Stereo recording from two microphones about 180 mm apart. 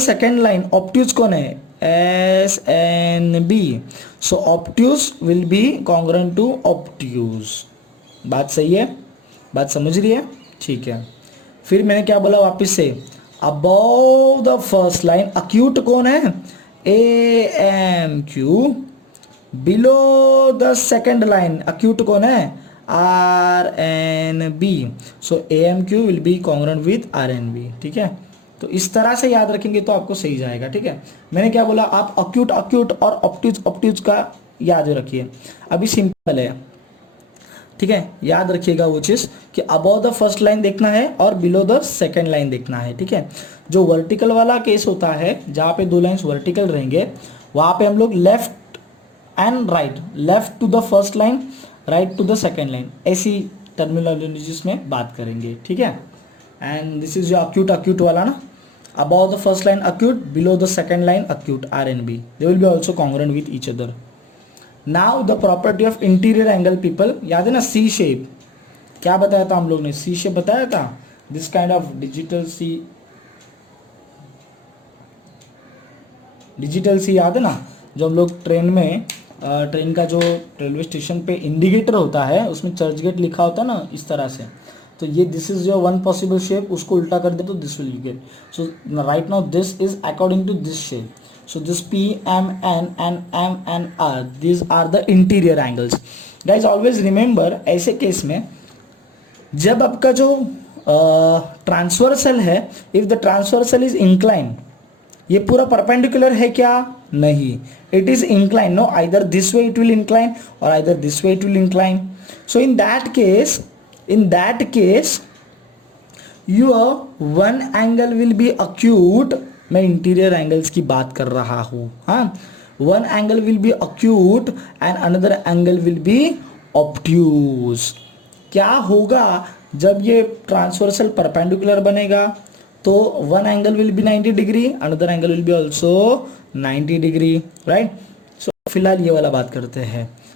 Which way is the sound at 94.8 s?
55° left (ahead or behind).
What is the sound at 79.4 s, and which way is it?
Speech, 55° left (ahead or behind).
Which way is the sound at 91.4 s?
35° left (ahead or behind).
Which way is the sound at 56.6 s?
55° left (ahead or behind).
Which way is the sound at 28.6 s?
65° left (ahead or behind).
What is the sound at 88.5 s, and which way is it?
Speech, 35° left (ahead or behind).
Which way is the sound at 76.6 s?
50° left (ahead or behind).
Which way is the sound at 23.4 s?
65° left (ahead or behind).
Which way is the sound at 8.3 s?
45° left (ahead or behind).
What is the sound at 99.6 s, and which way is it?
Speech, 55° left (ahead or behind).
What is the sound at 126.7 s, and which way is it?
Speech, 35° left (ahead or behind).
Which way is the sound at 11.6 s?
55° left (ahead or behind).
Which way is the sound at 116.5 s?
70° left (ahead or behind).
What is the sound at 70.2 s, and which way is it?
Speech, 45° left (ahead or behind).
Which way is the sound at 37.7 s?
60° left (ahead or behind).